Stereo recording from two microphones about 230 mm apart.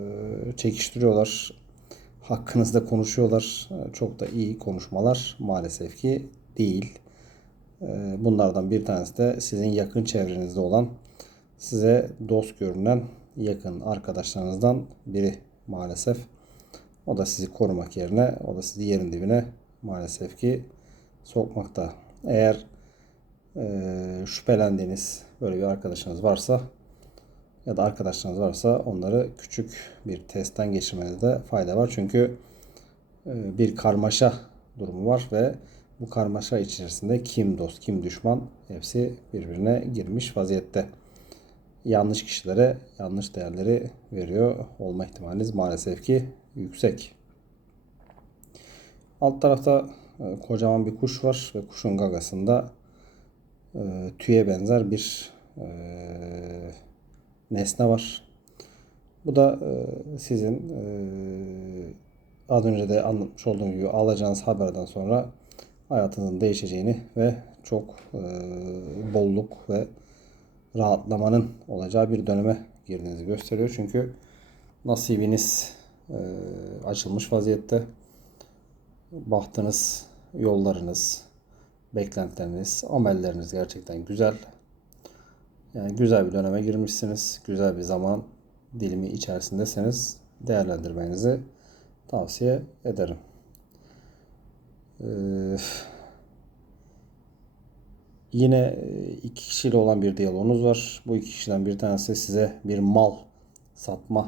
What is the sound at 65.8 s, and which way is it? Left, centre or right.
Speech, centre.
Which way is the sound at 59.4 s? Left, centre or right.
Centre.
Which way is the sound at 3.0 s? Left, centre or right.
Centre.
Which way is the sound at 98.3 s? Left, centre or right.
Right.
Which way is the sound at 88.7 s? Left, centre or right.
Right.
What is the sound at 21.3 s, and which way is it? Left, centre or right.
Speech, centre.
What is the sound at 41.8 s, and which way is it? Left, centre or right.
Speech, centre.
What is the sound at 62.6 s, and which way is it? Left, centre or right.
Speech, right.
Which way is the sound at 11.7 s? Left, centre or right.
Centre.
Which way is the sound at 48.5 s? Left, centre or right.
Centre.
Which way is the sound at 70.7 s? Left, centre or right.
Centre.